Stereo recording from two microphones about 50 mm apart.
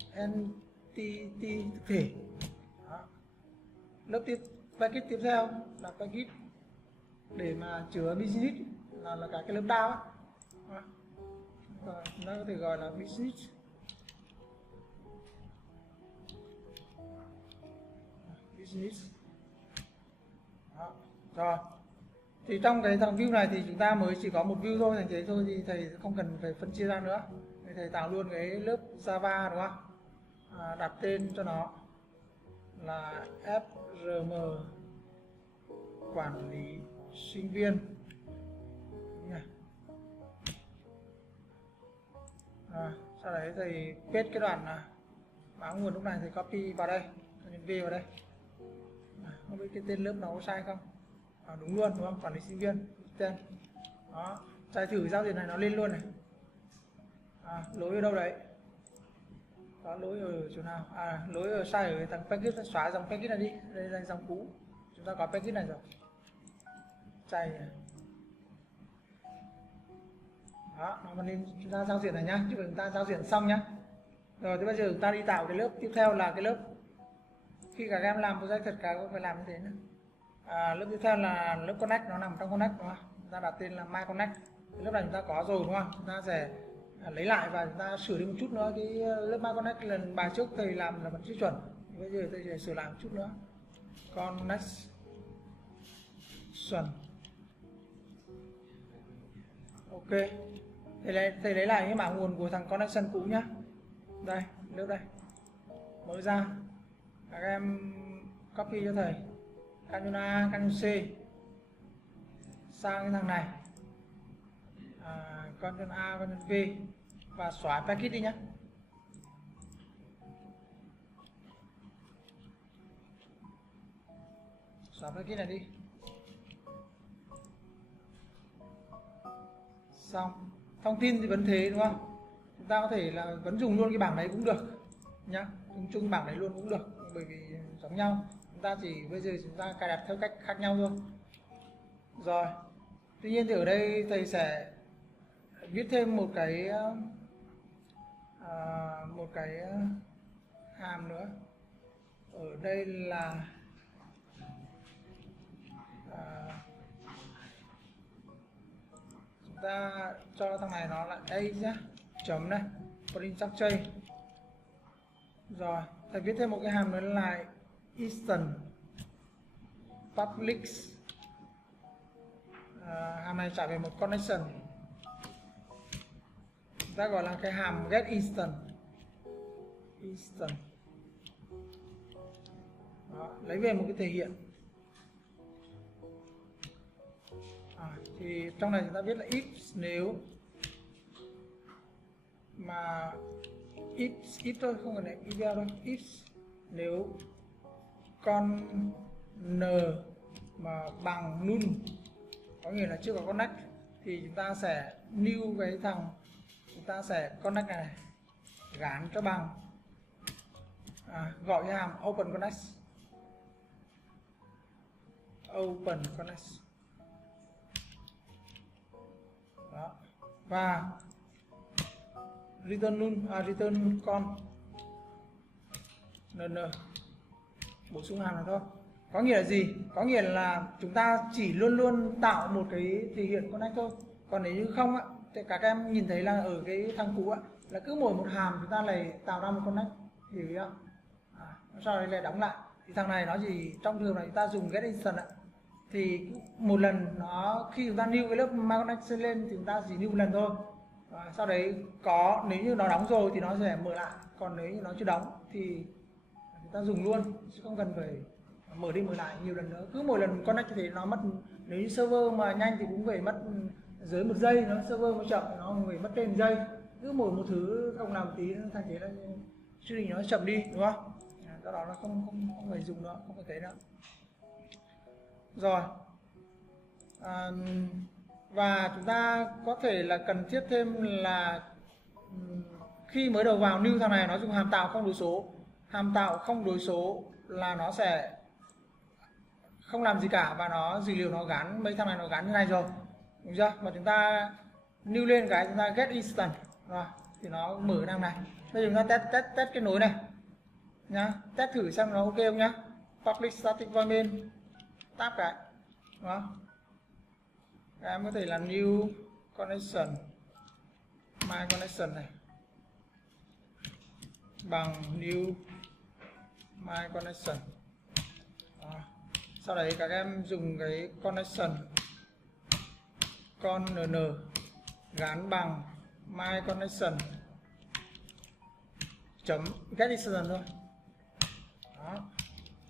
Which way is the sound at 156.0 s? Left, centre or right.
Centre.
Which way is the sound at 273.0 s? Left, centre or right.
Centre.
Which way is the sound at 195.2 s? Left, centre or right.
Right.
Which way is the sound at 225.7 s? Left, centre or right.
Right.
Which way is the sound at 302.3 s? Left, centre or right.
Centre.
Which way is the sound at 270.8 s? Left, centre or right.
Centre.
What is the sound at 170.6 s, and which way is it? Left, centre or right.
A man's voice, centre.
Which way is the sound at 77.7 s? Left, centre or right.
Centre.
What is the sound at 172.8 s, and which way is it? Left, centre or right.
A man's voice, centre.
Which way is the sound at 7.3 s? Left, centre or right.
Centre.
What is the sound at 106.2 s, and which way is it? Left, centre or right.
A man's voice, centre.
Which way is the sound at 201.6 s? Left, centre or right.
Right.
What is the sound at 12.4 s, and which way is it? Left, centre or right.
Speech, centre.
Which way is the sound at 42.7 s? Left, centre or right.
Centre.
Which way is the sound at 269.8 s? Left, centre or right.
Centre.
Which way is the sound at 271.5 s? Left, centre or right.
Centre.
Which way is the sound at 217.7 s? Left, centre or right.
Right.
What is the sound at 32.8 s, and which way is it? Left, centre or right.
Speech, centre.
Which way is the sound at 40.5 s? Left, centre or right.
Right.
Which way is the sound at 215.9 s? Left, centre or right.
Right.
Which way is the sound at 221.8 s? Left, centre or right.
Right.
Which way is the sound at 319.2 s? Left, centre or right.
Right.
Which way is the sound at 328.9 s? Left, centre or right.
Right.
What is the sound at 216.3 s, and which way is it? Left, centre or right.
Speech, centre.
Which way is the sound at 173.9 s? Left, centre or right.
Right.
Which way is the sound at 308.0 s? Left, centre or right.
Centre.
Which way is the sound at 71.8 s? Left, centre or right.
Centre.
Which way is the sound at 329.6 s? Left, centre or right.
Right.